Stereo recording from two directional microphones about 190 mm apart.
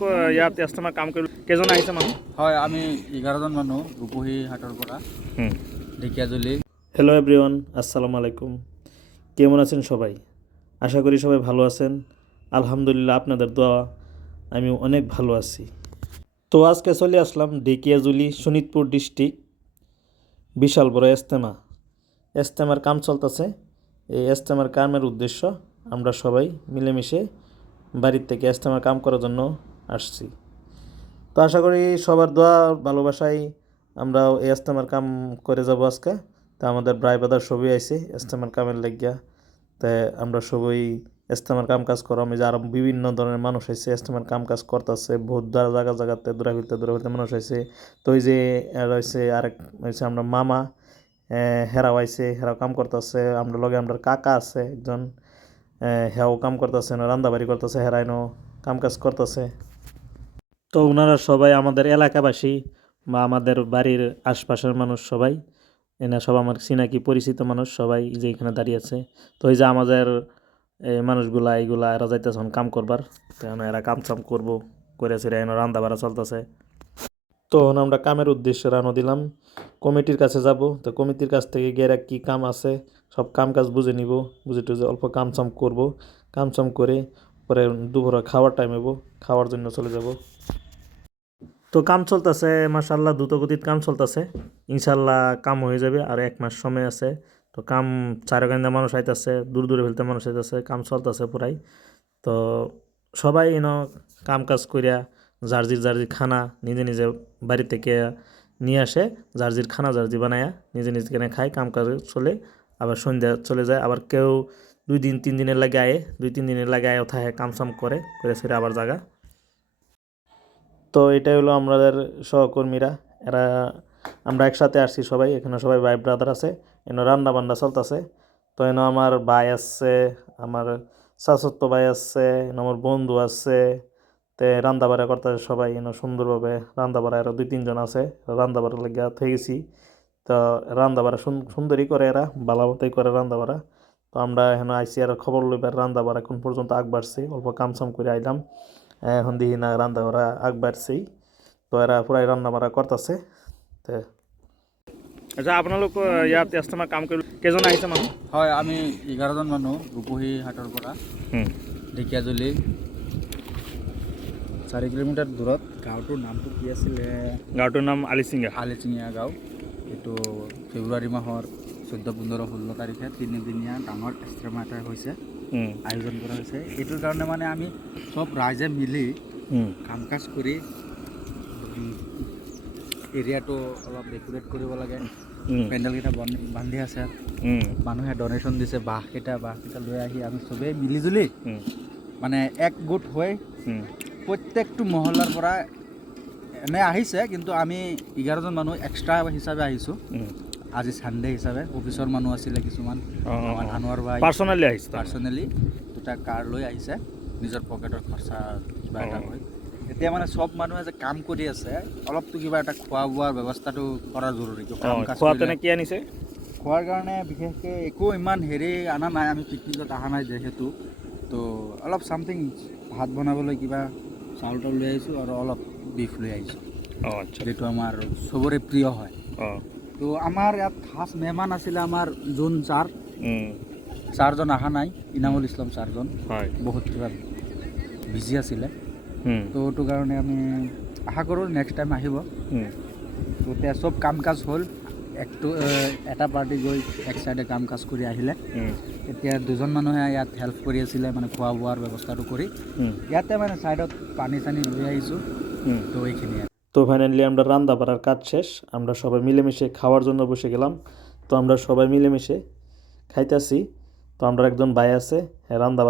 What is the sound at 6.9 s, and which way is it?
A man's voice, 45° right (ahead or behind).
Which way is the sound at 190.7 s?
15° left (ahead or behind).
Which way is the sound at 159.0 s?
5° left (ahead or behind).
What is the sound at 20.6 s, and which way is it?
A man's voice, 35° right (ahead or behind).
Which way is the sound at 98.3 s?
20° right (ahead or behind).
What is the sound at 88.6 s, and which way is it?
Speech, 30° right (ahead or behind).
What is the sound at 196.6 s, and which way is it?
Speech, centre (ahead or behind).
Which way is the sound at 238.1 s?
Centre (ahead or behind).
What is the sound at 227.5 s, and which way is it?
Speech, 15° left (ahead or behind).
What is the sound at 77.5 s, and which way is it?
Speech, 35° right (ahead or behind).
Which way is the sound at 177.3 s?
10° left (ahead or behind).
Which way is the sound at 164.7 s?
10° left (ahead or behind).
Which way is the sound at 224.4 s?
45° left (ahead or behind).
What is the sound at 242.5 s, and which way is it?
Speech, 15° left (ahead or behind).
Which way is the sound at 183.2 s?
55° left (ahead or behind).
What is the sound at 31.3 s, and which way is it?
Speech, 25° right (ahead or behind).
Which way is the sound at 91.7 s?
25° right (ahead or behind).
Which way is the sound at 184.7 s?
Centre (ahead or behind).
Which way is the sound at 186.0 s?
10° right (ahead or behind).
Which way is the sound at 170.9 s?
Centre (ahead or behind).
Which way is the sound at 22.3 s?
30° right (ahead or behind).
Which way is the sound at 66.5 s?
30° right (ahead or behind).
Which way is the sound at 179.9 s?
55° left (ahead or behind).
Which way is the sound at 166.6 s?
40° left (ahead or behind).